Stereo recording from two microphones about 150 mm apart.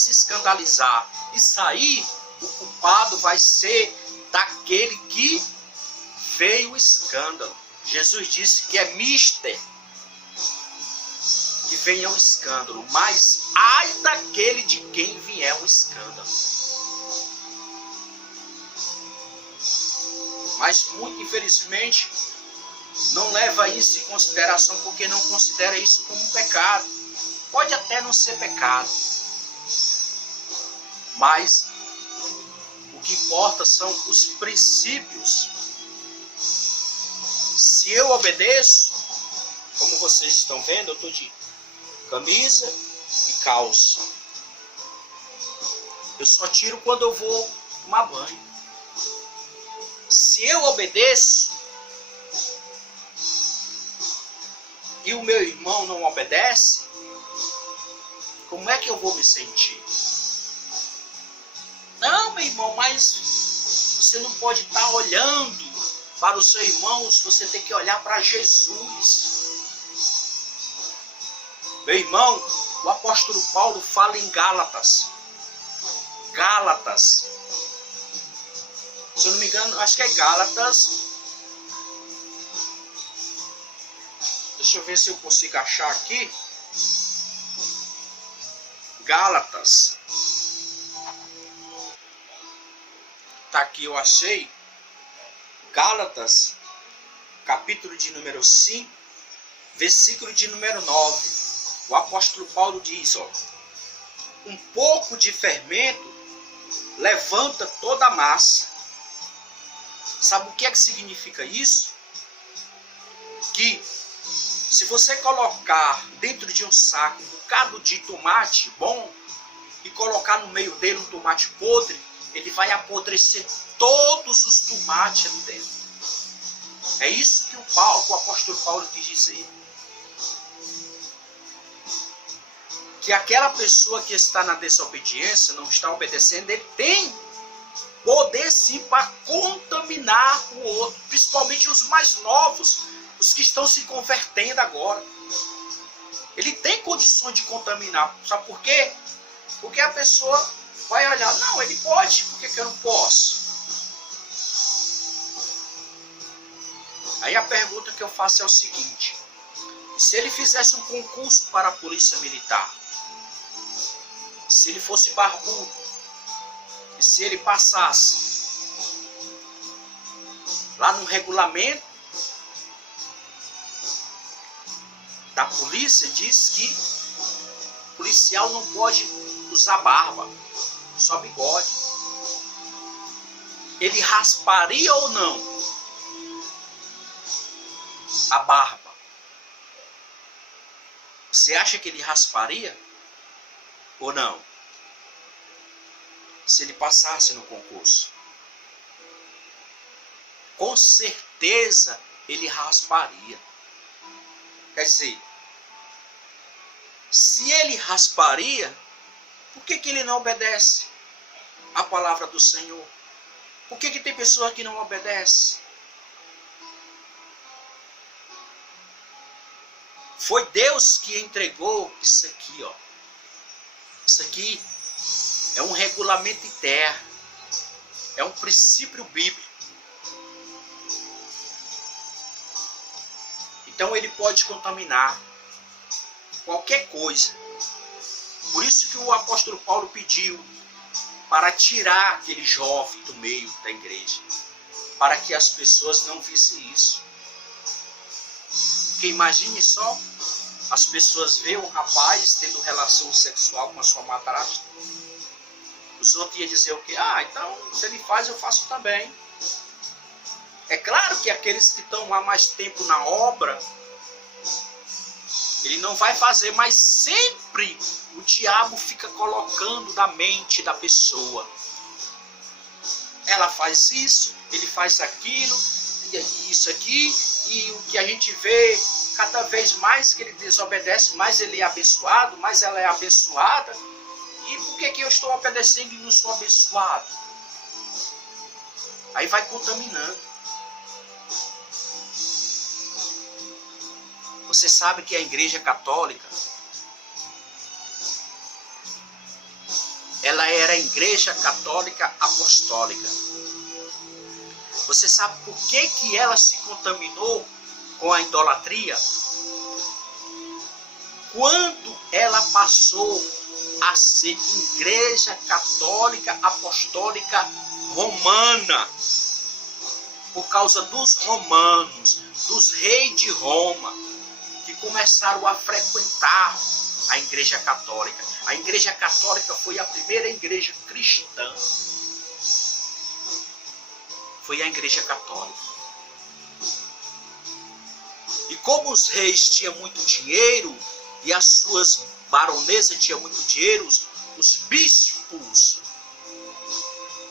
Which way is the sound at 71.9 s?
5° left (ahead or behind).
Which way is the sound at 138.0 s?
5° left (ahead or behind).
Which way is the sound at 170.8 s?
5° left (ahead or behind).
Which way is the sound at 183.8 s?
5° left (ahead or behind).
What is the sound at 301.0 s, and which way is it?
Speech, 5° left (ahead or behind).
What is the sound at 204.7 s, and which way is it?
Speech, 10° left (ahead or behind).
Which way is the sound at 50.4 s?
5° left (ahead or behind).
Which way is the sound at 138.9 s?
10° left (ahead or behind).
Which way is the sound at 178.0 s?
10° left (ahead or behind).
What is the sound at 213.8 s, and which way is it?
A man's voice, 5° left (ahead or behind).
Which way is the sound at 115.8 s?
5° left (ahead or behind).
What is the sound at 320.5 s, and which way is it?
Speech, 5° left (ahead or behind).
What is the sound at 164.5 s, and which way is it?
A man's voice, 10° left (ahead or behind).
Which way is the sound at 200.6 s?
10° left (ahead or behind).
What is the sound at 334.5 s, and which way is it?
Speech, 5° left (ahead or behind).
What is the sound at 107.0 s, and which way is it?
Speech, centre (ahead or behind).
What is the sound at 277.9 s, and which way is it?
A woman's voice, 5° left (ahead or behind).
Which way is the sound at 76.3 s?
5° left (ahead or behind).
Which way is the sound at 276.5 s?
5° left (ahead or behind).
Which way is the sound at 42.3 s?
25° left (ahead or behind).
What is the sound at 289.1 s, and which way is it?
A woman's voice, 5° left (ahead or behind).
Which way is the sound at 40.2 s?
30° left (ahead or behind).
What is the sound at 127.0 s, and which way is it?
Speech, 5° left (ahead or behind).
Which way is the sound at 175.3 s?
5° left (ahead or behind).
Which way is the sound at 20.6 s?
5° left (ahead or behind).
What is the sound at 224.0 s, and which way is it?
Speech, 5° left (ahead or behind).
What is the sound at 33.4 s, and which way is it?
Speech, 10° left (ahead or behind).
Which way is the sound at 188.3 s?
10° left (ahead or behind).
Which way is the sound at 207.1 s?
5° left (ahead or behind).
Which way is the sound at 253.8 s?
5° left (ahead or behind).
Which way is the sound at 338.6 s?
5° left (ahead or behind).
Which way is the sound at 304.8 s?
Centre (ahead or behind).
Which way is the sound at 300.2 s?
5° left (ahead or behind).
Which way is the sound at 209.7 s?
Centre (ahead or behind).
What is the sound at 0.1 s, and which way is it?
Speech, 5° left (ahead or behind).